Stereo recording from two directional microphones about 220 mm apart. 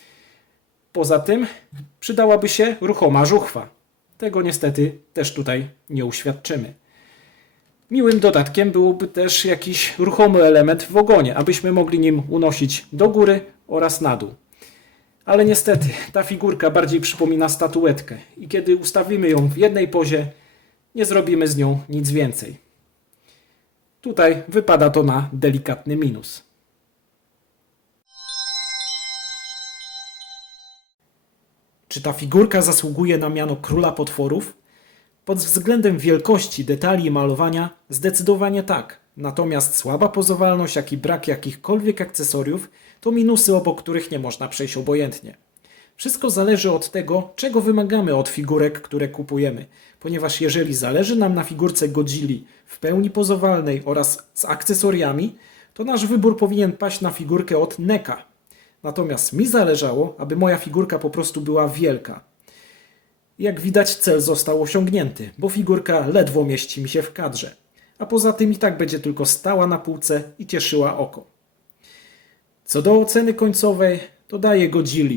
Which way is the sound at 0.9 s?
50° left (ahead or behind).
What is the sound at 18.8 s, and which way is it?
Speech, 50° left (ahead or behind).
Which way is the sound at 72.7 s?
45° left (ahead or behind).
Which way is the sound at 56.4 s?
45° left (ahead or behind).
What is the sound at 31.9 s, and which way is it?
Speech, 45° left (ahead or behind).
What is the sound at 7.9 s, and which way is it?
Speech, 50° left (ahead or behind).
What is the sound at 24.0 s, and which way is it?
Speech, 50° left (ahead or behind).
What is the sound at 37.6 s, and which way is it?
Speech, 45° left (ahead or behind).